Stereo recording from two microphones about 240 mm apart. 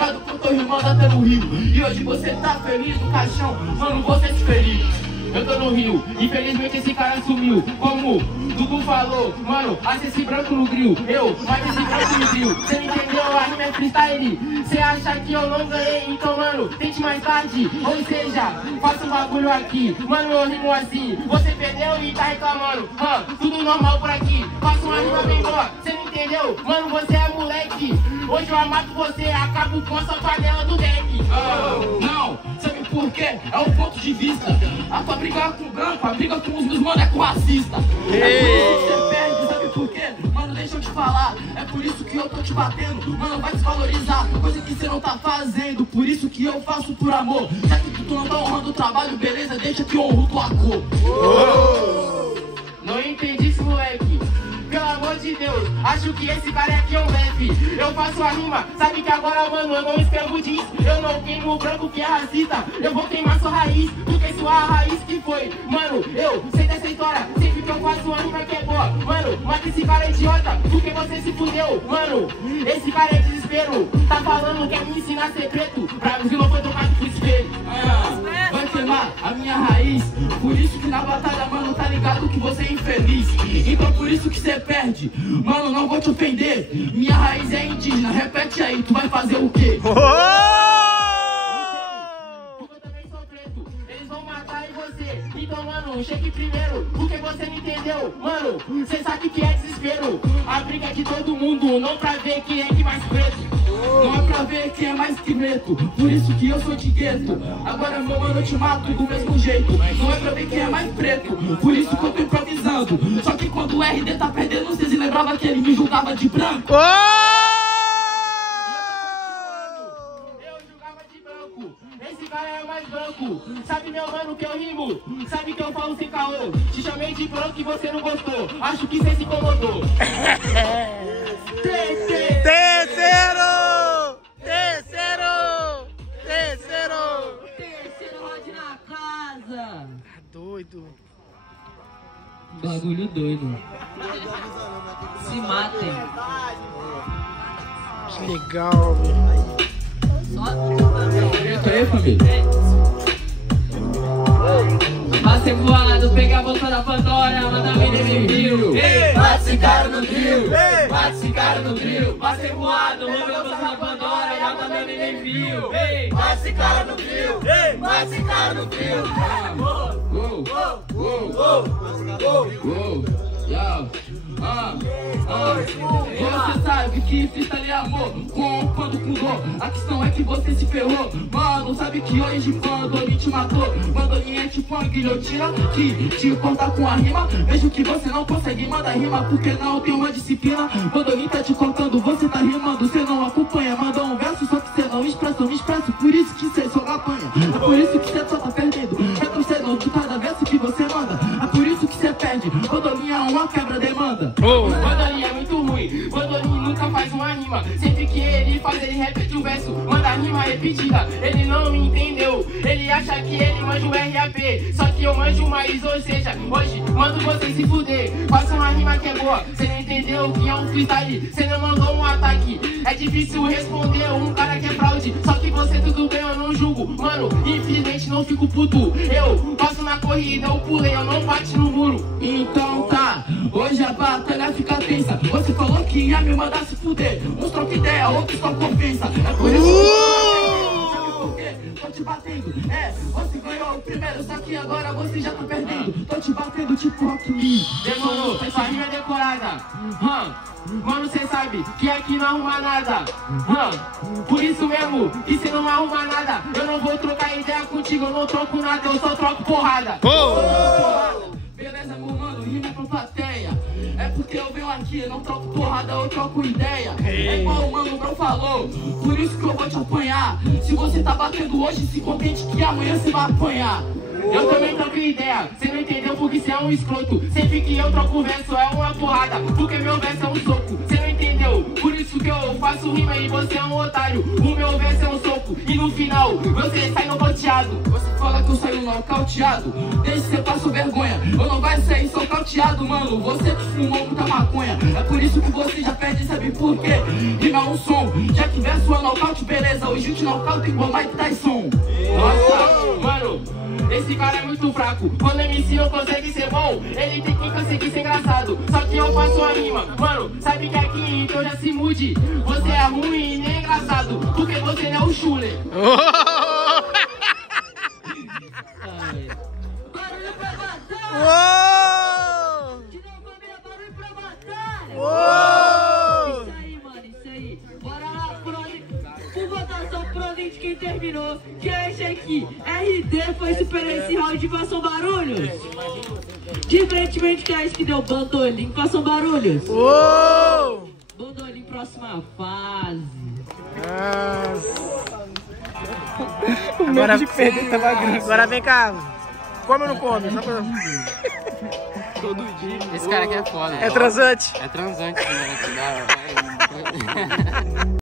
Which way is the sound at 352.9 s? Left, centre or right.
Centre.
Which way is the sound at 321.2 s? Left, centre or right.
Centre.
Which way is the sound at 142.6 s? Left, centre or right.
Left.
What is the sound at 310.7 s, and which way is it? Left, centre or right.
Music, centre.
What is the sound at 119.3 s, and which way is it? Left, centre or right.
Music, centre.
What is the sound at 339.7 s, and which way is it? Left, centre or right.
Speech, centre.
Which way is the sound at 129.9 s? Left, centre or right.
Centre.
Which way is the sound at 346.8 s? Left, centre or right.
Centre.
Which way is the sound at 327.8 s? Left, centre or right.
Left.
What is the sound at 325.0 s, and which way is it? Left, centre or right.
Crowd, centre.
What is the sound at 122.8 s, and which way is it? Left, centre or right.
Speech, left.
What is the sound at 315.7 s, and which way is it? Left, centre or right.
Snicker, centre.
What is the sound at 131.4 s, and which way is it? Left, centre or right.
Music, left.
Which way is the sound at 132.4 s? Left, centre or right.
Centre.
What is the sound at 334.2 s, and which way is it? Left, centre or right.
Speech, left.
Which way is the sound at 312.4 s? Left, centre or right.
Centre.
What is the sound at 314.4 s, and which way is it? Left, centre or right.
Music, centre.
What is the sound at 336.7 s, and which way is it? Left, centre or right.
Speech, left.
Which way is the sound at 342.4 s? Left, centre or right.
Left.